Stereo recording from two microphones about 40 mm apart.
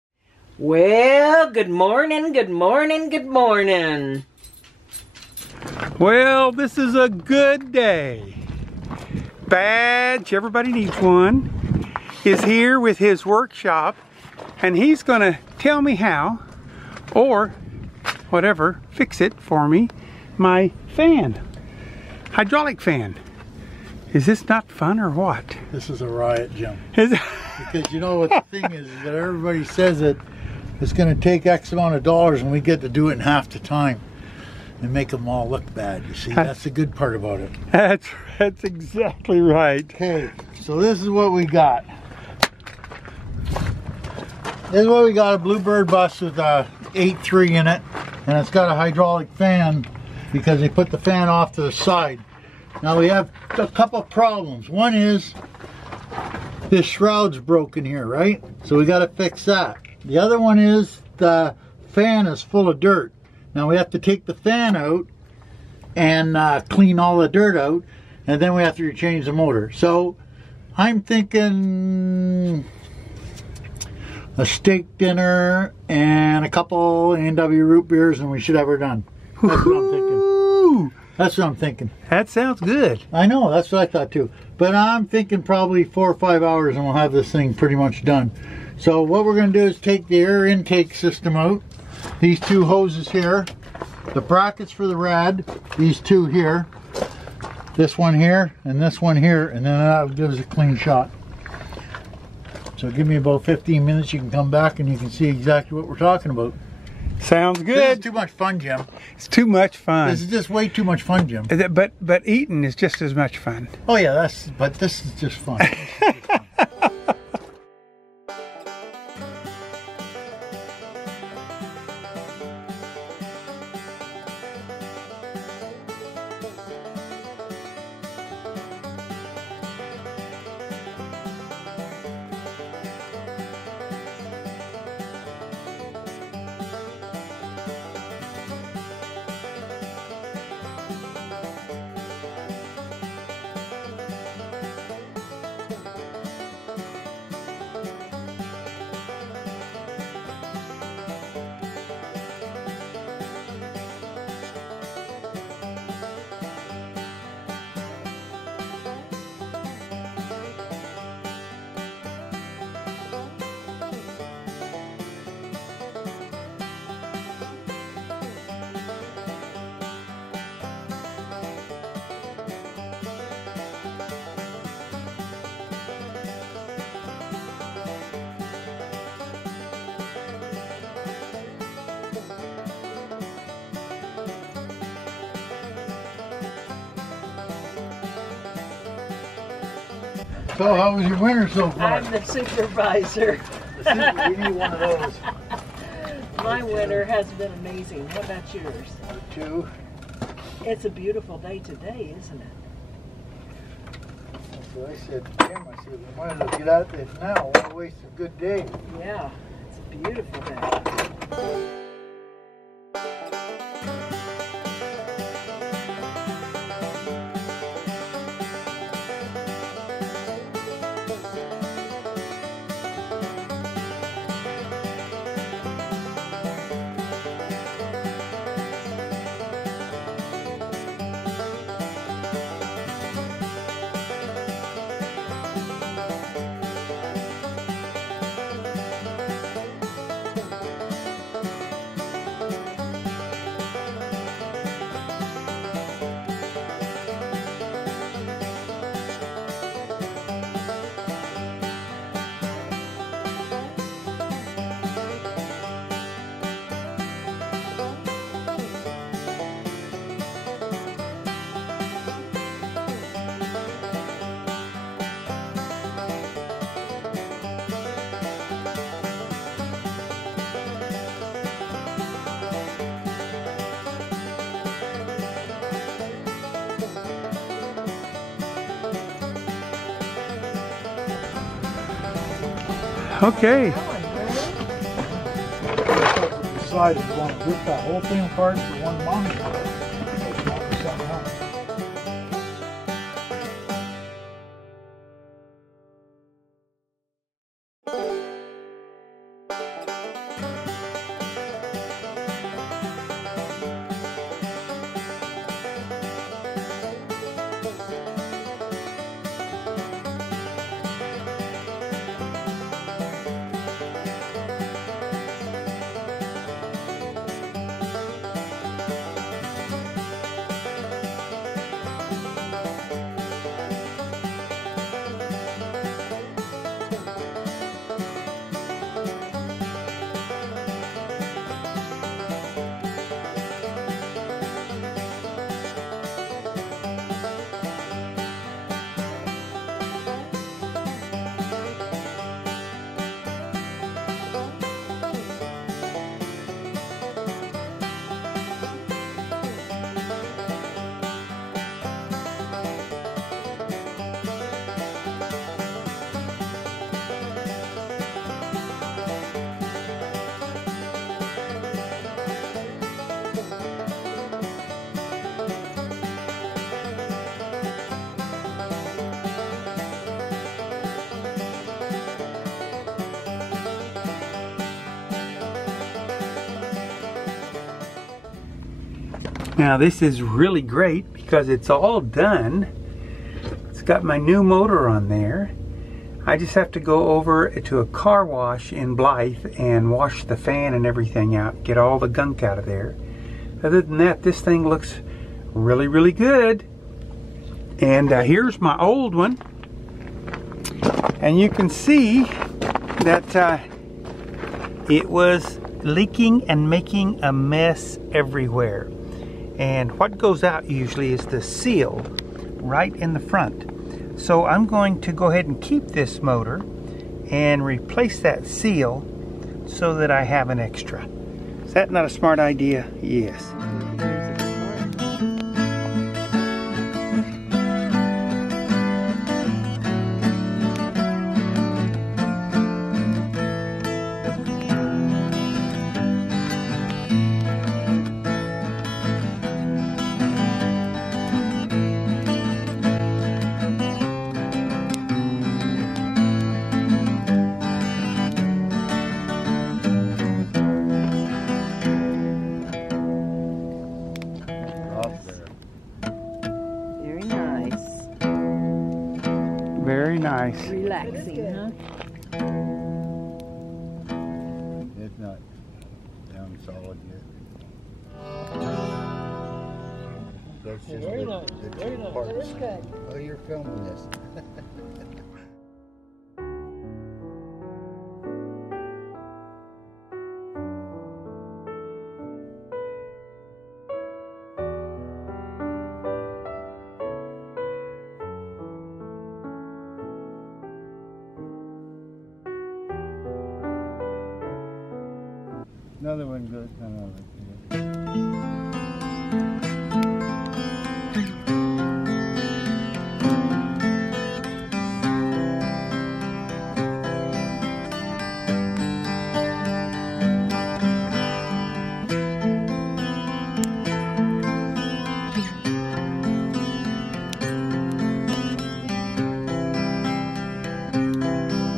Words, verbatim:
Well, good morning, good morning, good morning. Well, this is a good day. Badge, everybody needs one, is here with his workshop, and he's gonna tell me how, or whatever, fix it for me, my fan, hydraulic fan. Is this not fun or what? This is a riot, Jim. Is it? Because you know what the thing is, is that everybody says that it's going to take X amount of dollars and we get to do it in half the time and make them all look bad, you see. That's the good part about it. That's, that's exactly right. Okay, so this is what we got. This is what we got, a Bluebird bus with a eight three in it, and it's got a hydraulic fan because they put the fan off to the side. Now we have a couple problems. One is this shroud's broken here, right? So we got to fix that. The other one is the fan is full of dirt. Now we have to take the fan out and uh, clean all the dirt out, and then we have to change the motor. So I'm thinking a steak dinner and a couple A and W root beers, and we should have her done. That's what I'm thinking. That's what I'm thinking. That sounds good. I know, that's what I thought too. But I'm thinking probably four or five hours and we'll have this thing pretty much done. So what we're going to do is take the air intake system out. These two hoses here. The brackets for the rad. These two here. This one here and this one here. And then that gives a clean shot. So give me about fifteen minutes. You can come back and you can see exactly what we're talking about. Sounds good. This is too much fun, Jim. It's too much fun. This is just way too much fun, Jim. But but eating is just as much fun. Oh yeah, that's. But this is just fun. This is just fun. So how was your winter so far? I'm the supervisor. We need one of those. My winter has been amazing. How about yours? Two. It's a beautiful day today, isn't it? That's what I said to Jim. I said, we might as well get out of this now. Why waste a good day? Yeah, it's a beautiful day. Okay. Decided to want to rip that whole thing apart for one mommy. Now this is really great because it's all done. It's got my new motor on there. I just have to go over to a car wash in Blythe and wash the fan and everything out, get all the gunk out of there. Other than that, this thing looks really, really good. And uh, here's my old one. And you can see that uh, it was leaking and making a mess everywhere. And what goes out usually is the seal right in the front. So I'm going to go ahead and keep this motor and replace that seal so that I have an extra. Is that not a smart idea? Yes. Very nice. Relaxing, huh? It's not down solid yet. That's just very nice. Very nice. Very good. Oh, you're filming this. Another one goes down over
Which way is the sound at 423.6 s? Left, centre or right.
Left.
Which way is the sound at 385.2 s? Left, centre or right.
Centre.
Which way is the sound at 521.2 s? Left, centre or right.
Left.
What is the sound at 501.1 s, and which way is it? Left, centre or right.
Music, left.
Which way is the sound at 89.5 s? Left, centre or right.
Right.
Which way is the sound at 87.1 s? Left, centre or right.
Centre.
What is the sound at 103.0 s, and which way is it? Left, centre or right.
Speech, centre.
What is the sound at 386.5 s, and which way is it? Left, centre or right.
Speech, centre.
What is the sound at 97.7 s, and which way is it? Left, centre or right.
Speech, right.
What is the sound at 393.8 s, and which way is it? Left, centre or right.
Speech, centre.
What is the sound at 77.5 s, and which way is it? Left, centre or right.
Speech, right.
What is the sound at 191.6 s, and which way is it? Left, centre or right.
Speech, centre.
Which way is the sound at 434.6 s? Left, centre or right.
Left.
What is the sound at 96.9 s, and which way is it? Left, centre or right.
Walk, centre.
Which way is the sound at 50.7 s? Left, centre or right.
Right.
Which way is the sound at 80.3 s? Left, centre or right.
Centre.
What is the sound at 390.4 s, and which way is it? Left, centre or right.
Speech, centre.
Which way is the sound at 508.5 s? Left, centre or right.
Left.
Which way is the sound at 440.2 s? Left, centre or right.
Left.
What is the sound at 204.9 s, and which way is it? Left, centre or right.
Speech, centre.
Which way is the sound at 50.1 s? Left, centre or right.
Centre.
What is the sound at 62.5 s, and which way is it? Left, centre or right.
Speech, right.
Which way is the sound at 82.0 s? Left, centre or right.
Centre.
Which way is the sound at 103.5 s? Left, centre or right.
Centre.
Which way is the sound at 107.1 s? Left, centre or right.
Left.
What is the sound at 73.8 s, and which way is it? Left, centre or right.
Speech, right.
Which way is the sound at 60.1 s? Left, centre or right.
Centre.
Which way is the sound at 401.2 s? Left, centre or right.
Centre.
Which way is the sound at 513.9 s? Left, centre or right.
Left.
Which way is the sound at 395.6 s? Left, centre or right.
Centre.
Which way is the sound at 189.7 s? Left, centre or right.
Centre.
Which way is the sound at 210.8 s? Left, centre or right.
Centre.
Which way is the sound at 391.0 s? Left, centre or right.
Left.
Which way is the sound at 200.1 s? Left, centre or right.
Centre.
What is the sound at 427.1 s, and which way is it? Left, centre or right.
Music, left.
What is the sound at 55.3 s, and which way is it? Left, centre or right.
Vehicle, centre.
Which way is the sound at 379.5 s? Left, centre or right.
Centre.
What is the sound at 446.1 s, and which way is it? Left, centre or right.
Music, left.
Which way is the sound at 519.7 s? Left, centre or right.
Left.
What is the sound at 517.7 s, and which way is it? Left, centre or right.
Music, left.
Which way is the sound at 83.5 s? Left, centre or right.
Centre.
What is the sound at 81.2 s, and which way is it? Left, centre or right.
Speech, right.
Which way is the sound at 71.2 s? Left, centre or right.
Centre.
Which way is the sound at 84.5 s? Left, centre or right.
Right.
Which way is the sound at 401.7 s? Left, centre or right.
Centre.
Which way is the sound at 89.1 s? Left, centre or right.
Right.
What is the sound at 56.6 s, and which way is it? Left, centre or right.
Speech, centre.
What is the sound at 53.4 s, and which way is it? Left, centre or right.
Speech, centre.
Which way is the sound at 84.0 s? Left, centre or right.
Centre.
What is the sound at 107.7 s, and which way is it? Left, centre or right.
Speech, centre.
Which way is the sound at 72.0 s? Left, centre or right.
Right.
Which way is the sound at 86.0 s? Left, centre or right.
Centre.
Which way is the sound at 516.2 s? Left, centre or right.
Left.